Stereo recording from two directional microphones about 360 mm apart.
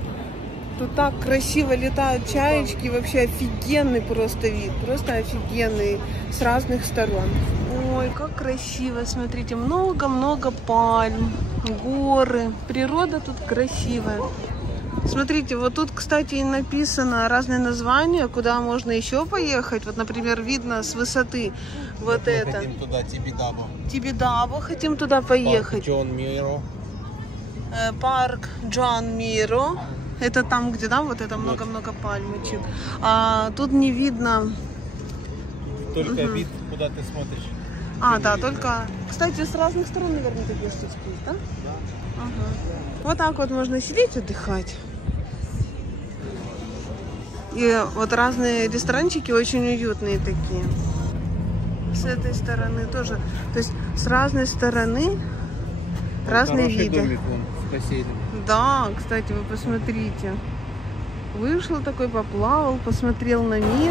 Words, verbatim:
Тут так красиво летают чаечки, вообще офигенный просто вид, просто офигенный с разных сторон. Ой, как красиво, смотрите, много-много пальм, горы, природа тут красивая. Смотрите, вот тут, кстати, и написано разные названия, куда можно еще поехать. Вот, например, видно с высоты вот мы это. Хотим туда, Тибидабо. Тибидабо, хотим туда поехать. Парк Джон Миро. Парк Джон Миро. Это там, где, да, вот это много-много пальмочек. А тут не видно. Только угу. вид, куда ты смотришь. А, да, видно. Только, кстати, с разных сторон, наверное, такие штучки есть, да? Да. Ага. Вот так вот можно сидеть, отдыхать. И вот разные ресторанчики очень уютные такие. С этой стороны тоже. То есть с разной стороны вот разные виды. Домик, вон, с бассейном. Да, кстати, вы посмотрите. Вышел такой, поплавал, посмотрел на мир.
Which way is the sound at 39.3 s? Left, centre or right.
Centre.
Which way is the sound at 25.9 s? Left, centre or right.
Centre.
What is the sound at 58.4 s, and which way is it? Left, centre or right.
Speech, centre.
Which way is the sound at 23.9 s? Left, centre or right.
Centre.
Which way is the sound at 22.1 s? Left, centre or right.
Centre.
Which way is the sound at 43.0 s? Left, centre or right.
Centre.